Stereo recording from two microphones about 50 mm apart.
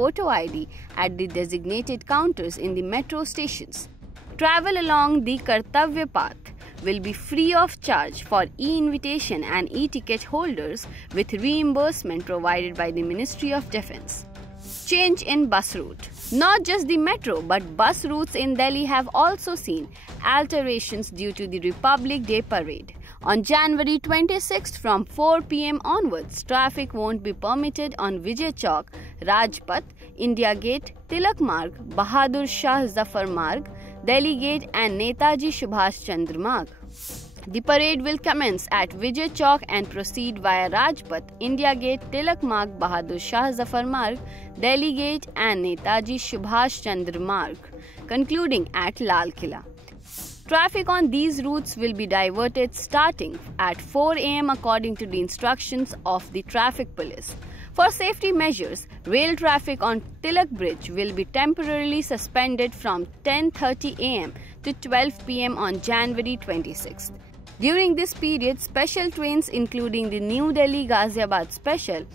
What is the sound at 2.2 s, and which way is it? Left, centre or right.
Speech, right.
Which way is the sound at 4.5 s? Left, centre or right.
Right.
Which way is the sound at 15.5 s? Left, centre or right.
Right.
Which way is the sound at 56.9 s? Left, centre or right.
Right.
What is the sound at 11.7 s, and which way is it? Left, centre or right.
Speech, right.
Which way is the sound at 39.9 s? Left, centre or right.
Right.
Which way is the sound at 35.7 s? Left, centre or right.
Right.